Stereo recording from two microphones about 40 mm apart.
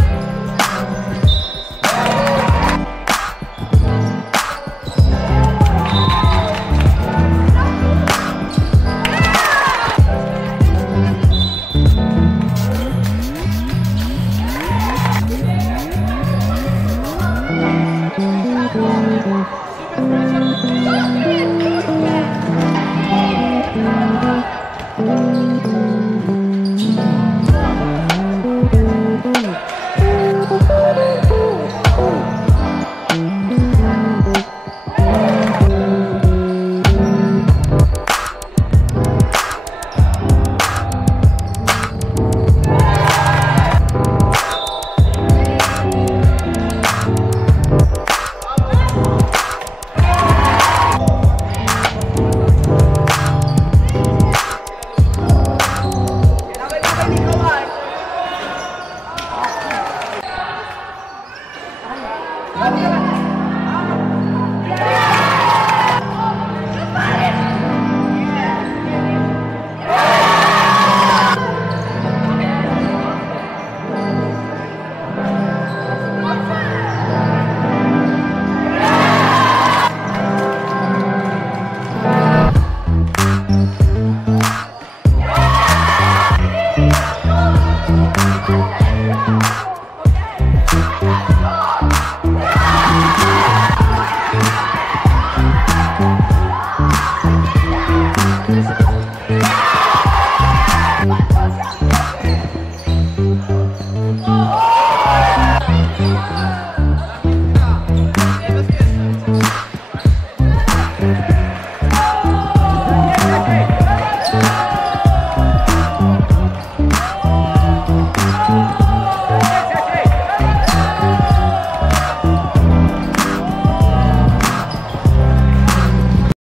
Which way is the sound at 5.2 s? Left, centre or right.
Centre.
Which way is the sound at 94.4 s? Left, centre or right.
Centre.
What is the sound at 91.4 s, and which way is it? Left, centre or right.
Music, right.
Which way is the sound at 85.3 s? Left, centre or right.
Right.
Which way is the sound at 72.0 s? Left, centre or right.
Centre.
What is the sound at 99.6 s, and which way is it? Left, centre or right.
Music, centre.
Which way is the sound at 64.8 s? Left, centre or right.
Right.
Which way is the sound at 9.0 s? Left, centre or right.
Right.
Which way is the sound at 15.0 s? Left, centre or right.
Centre.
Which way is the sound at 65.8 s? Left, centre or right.
Centre.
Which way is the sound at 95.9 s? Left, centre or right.
Right.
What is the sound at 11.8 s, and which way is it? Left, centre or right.
Music, centre.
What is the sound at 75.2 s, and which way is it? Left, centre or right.
Music, centre.